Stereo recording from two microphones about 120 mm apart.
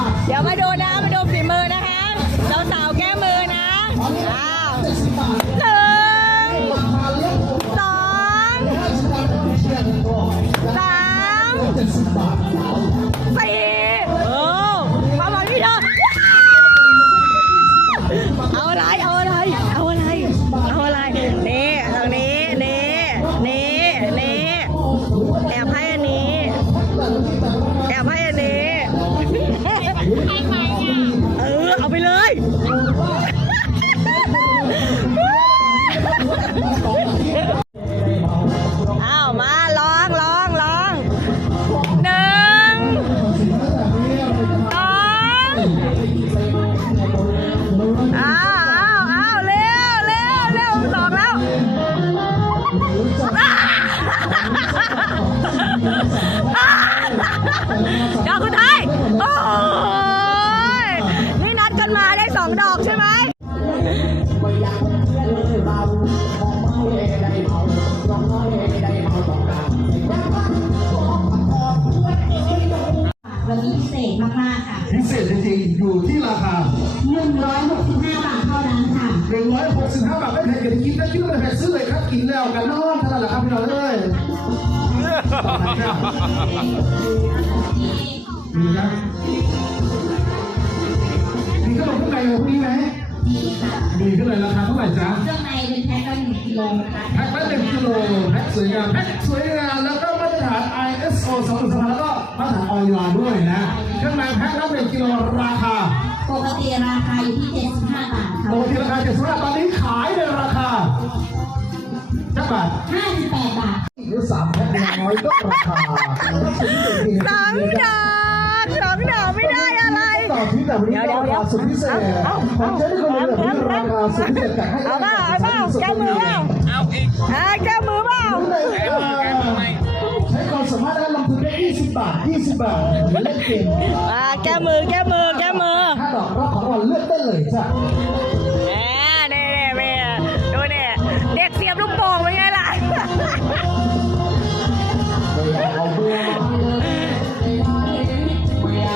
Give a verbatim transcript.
เดี๋ยวมาดูนะมาดูฝีมือนะคะสาวๆแก้มือนะอ้าวหนึ่งสองสามสี่โอ้ความหวังที่เธอเอาอะไรเอาอะไรเอาอะไรเอาอะไรนี่ทางนี้นี่นี่นี่แอบให้อันนี้แอบให้อันนี้เออเอาไปเลยอ้าวมาลองลองลองหนึ่งสองอ้าวอ้าวอ้าวเร็วเร็วเร็วสองแล้วดอกสุดท้ายโอ้ยนี่นัดกันมาได้สองดอกใช่ไหมวันนี้พิเศษมากๆค่ะพิเศษจริงๆอยู่ที่ราคาหนึ่งร้อยหกสิบห้าบาทเท่านั้นค่ะหนึ่งร้อยหกสิบห้าบาทไม่แพงกันกินได้คิดว่าแพงซื้อเลยครับกินแล้วกันนอนเท่านั้นแหละครับพี่น้องเลยมีครับมีขนมข้างในเลยพวกนี้ไหมมีก็เลยราคาเท่าไหร่จ๊ะข้างในเป็นแพ็คละหนึ่งกิโลนะคะแพ็คละหนึ่งกิโลแพ็คสวยงามแพ็คสวยงามแล้วก็มาตรฐาน ไอ เอส โอ สองพันสิบห้าแล้วก็มาตรฐานออยด้วยนะข้างในแพ็คละหนึ่งกิโลราคาปกติราคาอยู่ที่เจ็ดสิบห้าบาทค่ะปกติราคาเจ็ดสิบห้าตอนนี้ขายในราคาจักบาทห้าสิบแปดบาทหรือสามแพ็คน้อยก็ราคาสองดอกสองดอกไม่ได้อะไรต่อที่แต่วันนี้ราคาสุดพิเศษผมจะได้คนละแบบที่ราคาสุดพิเศษแต่ให้เอาเปล่าเอาเปล่าแก้มือเปล่าเอาอีกแก้มือเปล่าใช้ความสามารถลงทุนได้ยี่สิบบาทยี่สิบบาทเล่นเกมแก้มือแก้มือแก้มือถ้าดอกรับของวันเลือกได้เลยจ้ะแหมเน่เน่ดูเนี่ยเด็กเสียบลูกโป่งเป็นไงล่ะ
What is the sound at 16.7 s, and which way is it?
Music, 5° right (ahead or behind).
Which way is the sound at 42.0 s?
10° right (ahead or behind).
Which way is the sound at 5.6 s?
30° right (ahead or behind).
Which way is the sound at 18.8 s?
45° right (ahead or behind).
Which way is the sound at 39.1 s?
30° right (ahead or behind).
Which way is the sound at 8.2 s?
25° right (ahead or behind).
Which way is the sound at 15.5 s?
30° right (ahead or behind).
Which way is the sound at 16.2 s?
20° right (ahead or behind).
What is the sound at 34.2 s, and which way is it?
Music, 30° right (ahead or behind).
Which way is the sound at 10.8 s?
20° right (ahead or behind).